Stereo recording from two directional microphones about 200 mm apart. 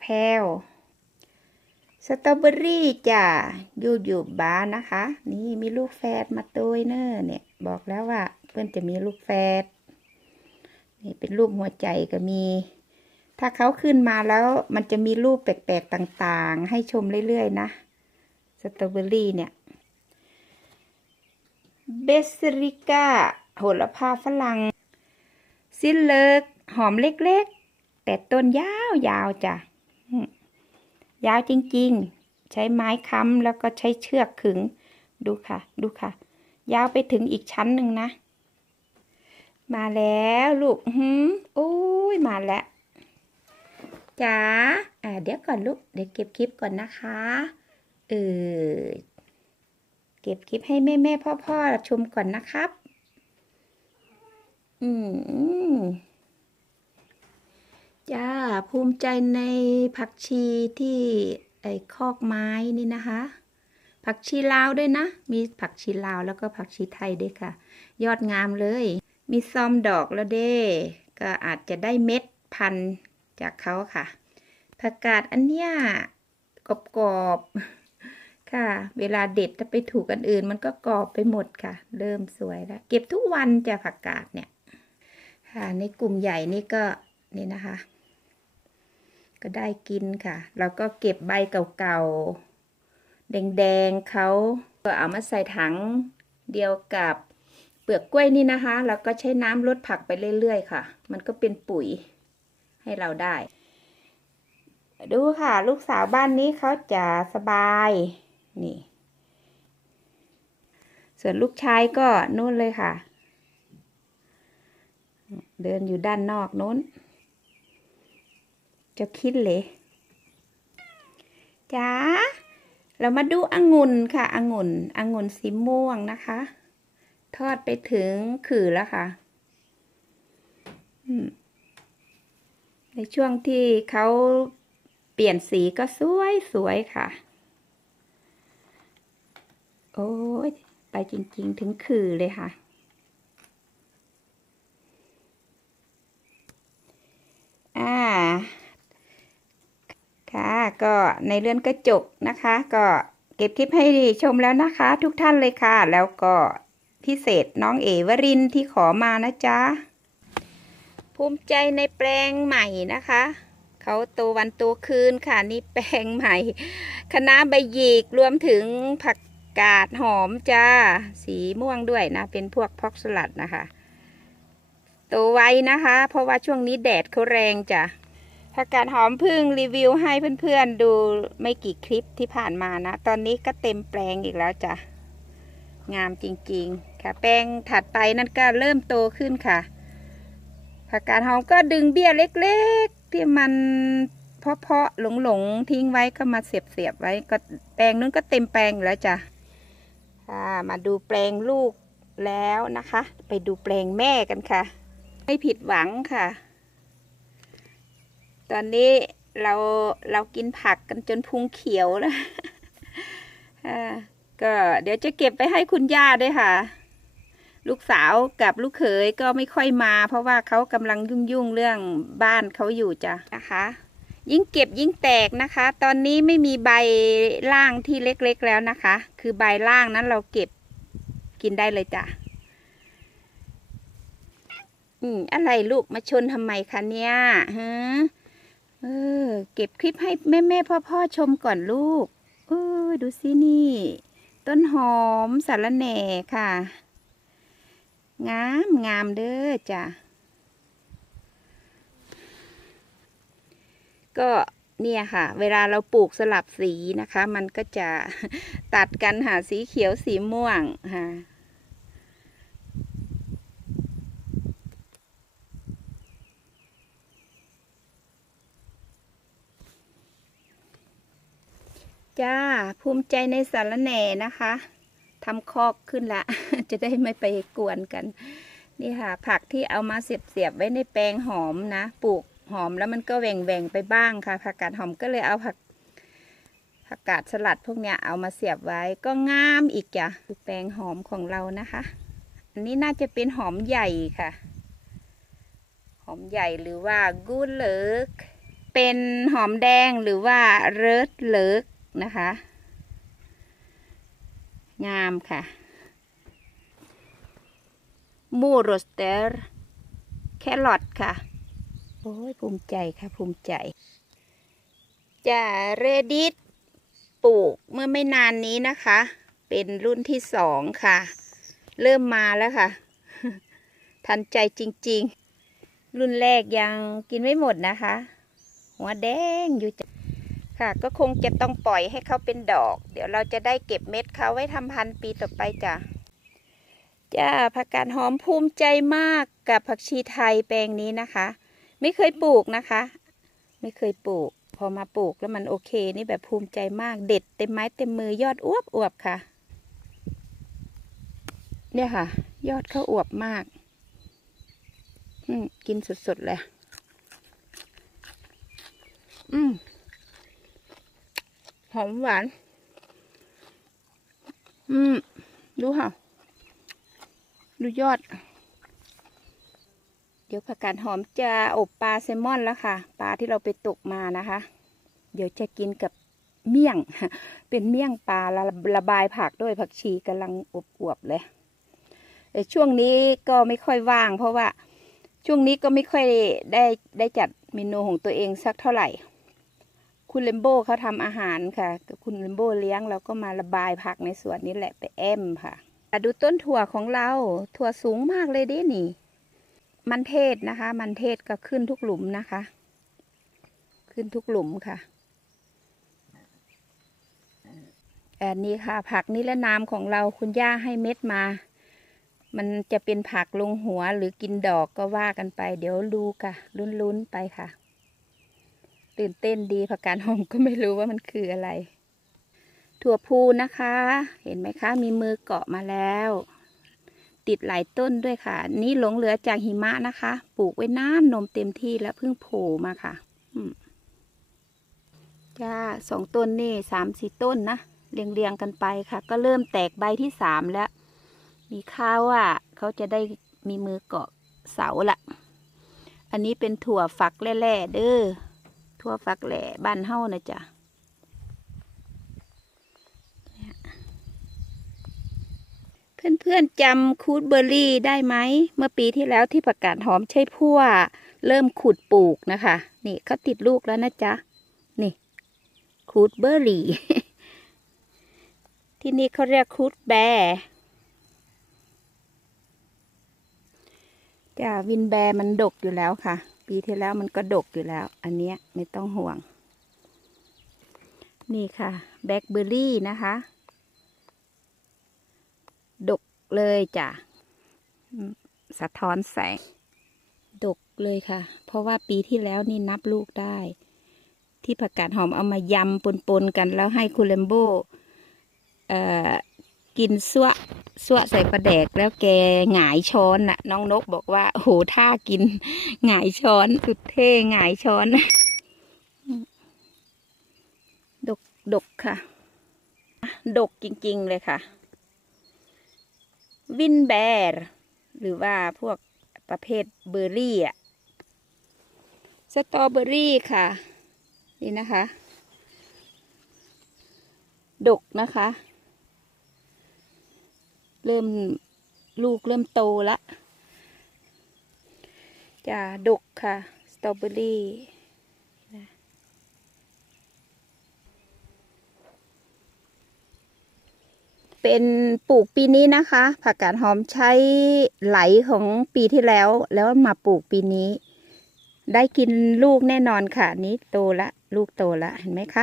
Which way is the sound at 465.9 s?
10° right (ahead or behind).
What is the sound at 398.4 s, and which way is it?
Speech, 15° left (ahead or behind).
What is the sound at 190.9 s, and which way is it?
Speech, centre (ahead or behind).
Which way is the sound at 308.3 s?
Centre (ahead or behind).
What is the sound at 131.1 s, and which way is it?
Speech, centre (ahead or behind).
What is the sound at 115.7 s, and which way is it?
Speech, 5° left (ahead or behind).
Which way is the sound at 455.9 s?
Centre (ahead or behind).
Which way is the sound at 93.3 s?
5° left (ahead or behind).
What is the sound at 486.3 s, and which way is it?
Speech, 5° left (ahead or behind).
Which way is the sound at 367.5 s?
Centre (ahead or behind).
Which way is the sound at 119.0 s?
10° left (ahead or behind).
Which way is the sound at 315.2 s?
Centre (ahead or behind).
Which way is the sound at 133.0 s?
Centre (ahead or behind).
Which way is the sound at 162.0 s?
Centre (ahead or behind).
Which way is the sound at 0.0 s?
Centre (ahead or behind).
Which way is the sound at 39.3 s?
Centre (ahead or behind).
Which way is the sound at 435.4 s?
Centre (ahead or behind).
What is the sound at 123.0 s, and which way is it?
Speech, centre (ahead or behind).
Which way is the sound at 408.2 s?
Centre (ahead or behind).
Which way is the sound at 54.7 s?
Centre (ahead or behind).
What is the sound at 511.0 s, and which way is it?
Speech, 5° right (ahead or behind).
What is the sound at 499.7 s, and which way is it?
Speech, 30° left (ahead or behind).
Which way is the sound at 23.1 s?
5° right (ahead or behind).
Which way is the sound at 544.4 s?
15° right (ahead or behind).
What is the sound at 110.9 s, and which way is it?
Speech, 5° left (ahead or behind).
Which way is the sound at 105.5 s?
15° left (ahead or behind).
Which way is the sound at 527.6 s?
20° right (ahead or behind).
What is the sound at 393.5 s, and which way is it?
Speech, 10° left (ahead or behind).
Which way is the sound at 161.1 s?
5° left (ahead or behind).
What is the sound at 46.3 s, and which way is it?
Speech, 5° right (ahead or behind).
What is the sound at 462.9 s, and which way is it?
Speech, centre (ahead or behind).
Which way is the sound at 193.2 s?
Centre (ahead or behind).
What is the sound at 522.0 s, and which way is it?
A woman's voice, 30° right (ahead or behind).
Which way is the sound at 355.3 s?
5° right (ahead or behind).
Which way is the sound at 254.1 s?
5° right (ahead or behind).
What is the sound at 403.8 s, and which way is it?
Speech, centre (ahead or behind).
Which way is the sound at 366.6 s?
5° right (ahead or behind).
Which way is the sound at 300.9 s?
5° right (ahead or behind).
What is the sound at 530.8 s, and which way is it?
A woman's voice, 20° right (ahead or behind).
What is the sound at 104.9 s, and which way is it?
Speech, centre (ahead or behind).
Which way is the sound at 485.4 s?
5° left (ahead or behind).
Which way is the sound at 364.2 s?
Centre (ahead or behind).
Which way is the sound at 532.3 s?
25° right (ahead or behind).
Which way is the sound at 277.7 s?
Centre (ahead or behind).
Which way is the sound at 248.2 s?
Centre (ahead or behind).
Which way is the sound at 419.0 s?
5° left (ahead or behind).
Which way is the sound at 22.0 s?
5° right (ahead or behind).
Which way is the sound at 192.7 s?
15° left (ahead or behind).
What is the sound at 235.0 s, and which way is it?
Speech, centre (ahead or behind).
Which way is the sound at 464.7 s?
10° right (ahead or behind).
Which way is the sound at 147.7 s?
10° left (ahead or behind).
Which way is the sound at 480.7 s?
10° left (ahead or behind).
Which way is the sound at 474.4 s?
15° right (ahead or behind).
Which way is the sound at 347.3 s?
5° left (ahead or behind).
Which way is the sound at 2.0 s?
15° right (ahead or behind).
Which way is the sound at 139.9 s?
Centre (ahead or behind).